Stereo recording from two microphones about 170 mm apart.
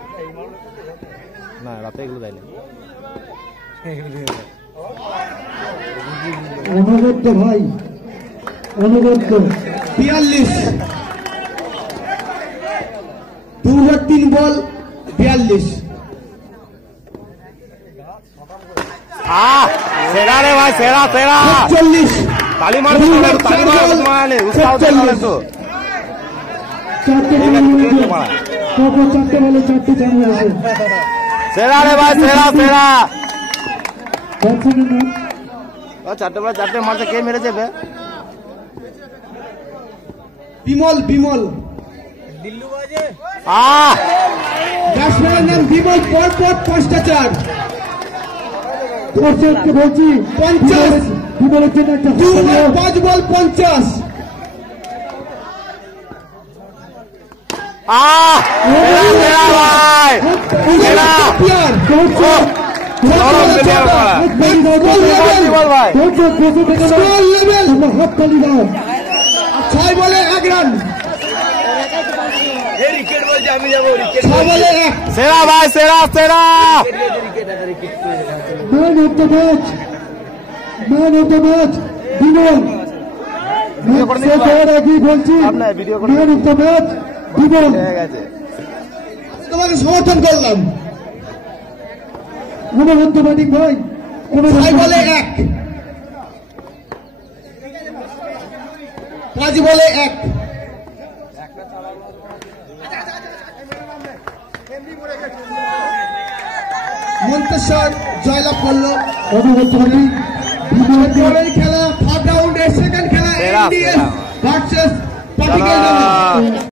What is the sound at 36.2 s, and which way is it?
Speech, 5° right (ahead or behind).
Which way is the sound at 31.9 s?
5° left (ahead or behind).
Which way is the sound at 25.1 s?
5° left (ahead or behind).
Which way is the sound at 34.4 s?
50° right (ahead or behind).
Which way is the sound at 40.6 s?
40° right (ahead or behind).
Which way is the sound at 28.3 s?
45° right (ahead or behind).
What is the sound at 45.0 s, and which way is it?
A man's voice, 45° right (ahead or behind).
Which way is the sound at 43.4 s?
10° left (ahead or behind).